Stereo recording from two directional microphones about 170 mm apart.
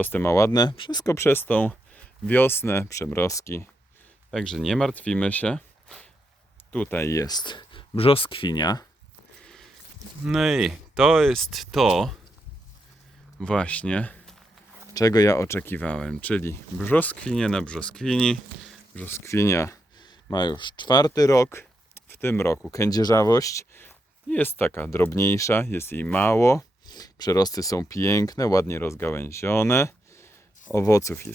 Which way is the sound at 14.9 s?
20° left (ahead or behind).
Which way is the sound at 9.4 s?
5° left (ahead or behind).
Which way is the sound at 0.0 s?
15° left (ahead or behind).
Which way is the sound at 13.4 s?
5° left (ahead or behind).